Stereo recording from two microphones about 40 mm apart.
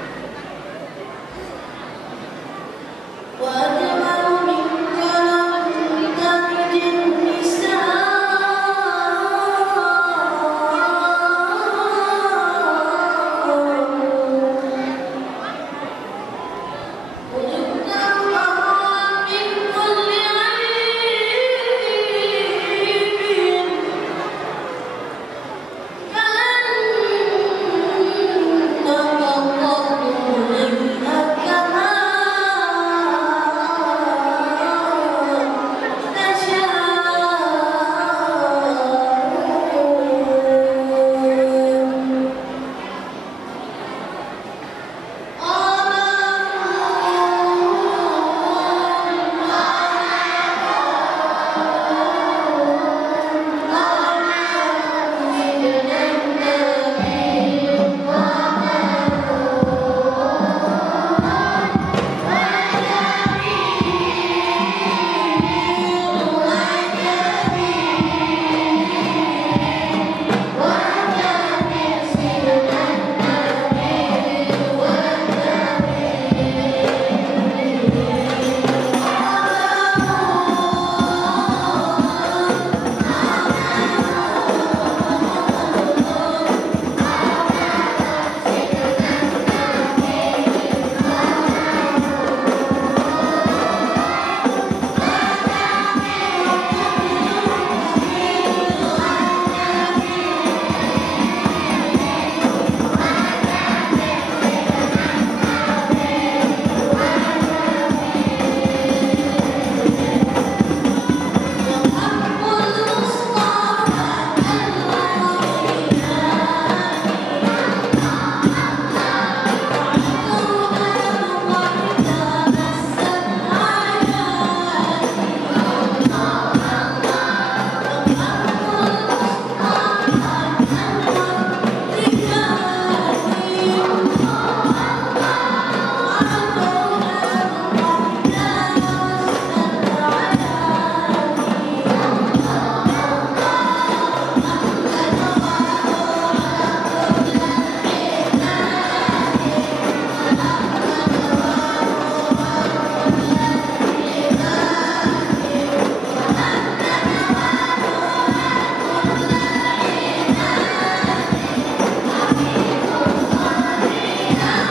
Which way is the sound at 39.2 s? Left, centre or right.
Centre.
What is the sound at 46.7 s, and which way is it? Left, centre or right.
Music, centre.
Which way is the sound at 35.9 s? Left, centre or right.
Centre.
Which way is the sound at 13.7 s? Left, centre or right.
Centre.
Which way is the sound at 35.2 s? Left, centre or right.
Centre.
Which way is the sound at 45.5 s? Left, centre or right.
Centre.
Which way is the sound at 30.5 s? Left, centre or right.
Centre.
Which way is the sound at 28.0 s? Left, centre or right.
Centre.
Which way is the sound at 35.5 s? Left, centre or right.
Centre.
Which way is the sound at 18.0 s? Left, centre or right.
Centre.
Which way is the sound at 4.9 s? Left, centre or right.
Centre.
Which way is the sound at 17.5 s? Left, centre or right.
Centre.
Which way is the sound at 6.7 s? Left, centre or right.
Centre.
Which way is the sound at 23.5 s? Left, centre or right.
Centre.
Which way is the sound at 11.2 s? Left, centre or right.
Centre.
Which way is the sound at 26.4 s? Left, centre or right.
Centre.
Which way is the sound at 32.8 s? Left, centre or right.
Centre.